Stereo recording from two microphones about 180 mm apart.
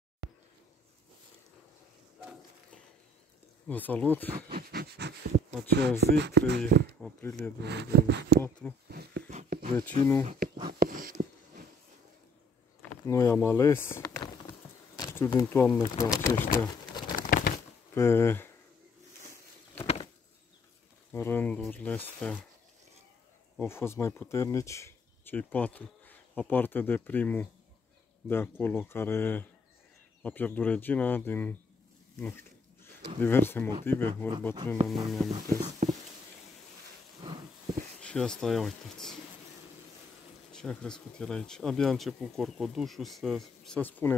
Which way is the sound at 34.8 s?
35° right (ahead or behind).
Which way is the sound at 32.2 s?
10° left (ahead or behind).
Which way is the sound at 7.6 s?
70° right (ahead or behind).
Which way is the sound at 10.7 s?
55° right (ahead or behind).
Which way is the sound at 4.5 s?
55° right (ahead or behind).